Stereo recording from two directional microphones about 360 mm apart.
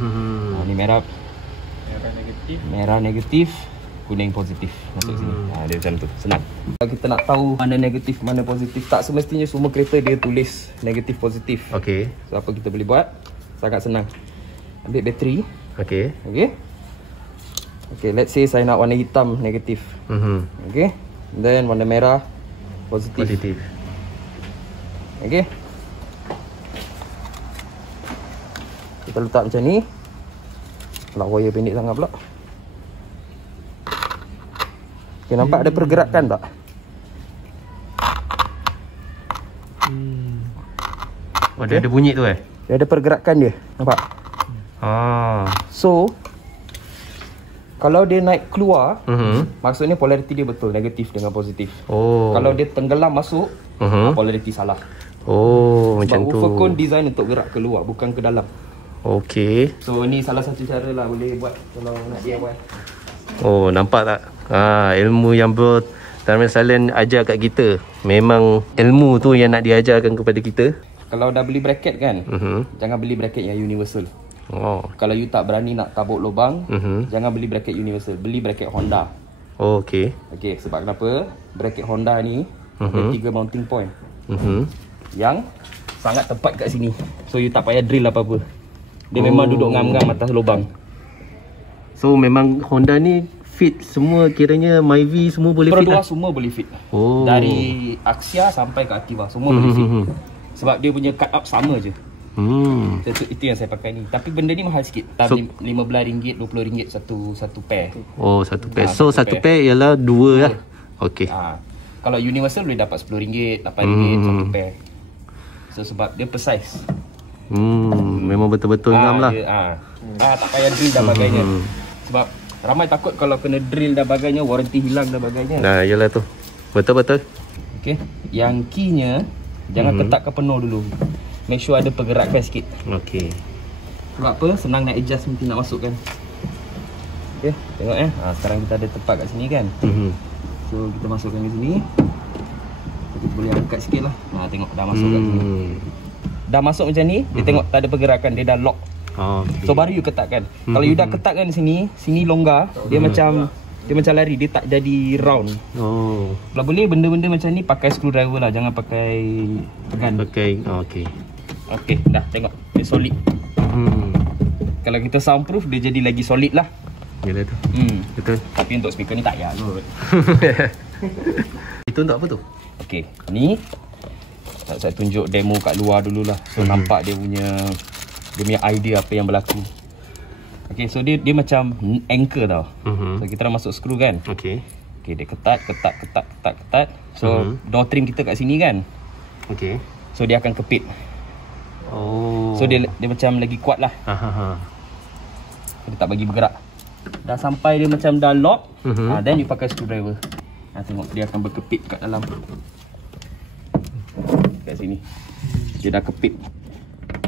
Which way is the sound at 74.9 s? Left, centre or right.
Centre.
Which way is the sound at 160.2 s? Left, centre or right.
Centre.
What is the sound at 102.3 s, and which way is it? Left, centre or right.
Speech, centre.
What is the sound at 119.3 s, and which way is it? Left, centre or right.
Speech, right.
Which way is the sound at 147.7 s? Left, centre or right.
Centre.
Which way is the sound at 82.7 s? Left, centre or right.
Centre.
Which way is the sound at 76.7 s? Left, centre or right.
Centre.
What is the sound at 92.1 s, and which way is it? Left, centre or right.
Speech, centre.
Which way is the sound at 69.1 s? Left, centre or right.
Centre.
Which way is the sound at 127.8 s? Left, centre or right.
Centre.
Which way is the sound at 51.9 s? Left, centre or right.
Centre.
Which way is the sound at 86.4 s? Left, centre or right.
Centre.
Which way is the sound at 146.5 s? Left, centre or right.
Centre.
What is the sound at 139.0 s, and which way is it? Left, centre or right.
Speech, centre.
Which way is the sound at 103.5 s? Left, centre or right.
Centre.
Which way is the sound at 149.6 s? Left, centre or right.
Right.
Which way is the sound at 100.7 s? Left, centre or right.
Right.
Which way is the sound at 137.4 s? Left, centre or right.
Centre.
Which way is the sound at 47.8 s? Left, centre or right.
Centre.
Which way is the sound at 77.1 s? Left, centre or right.
Centre.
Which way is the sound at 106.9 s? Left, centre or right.
Right.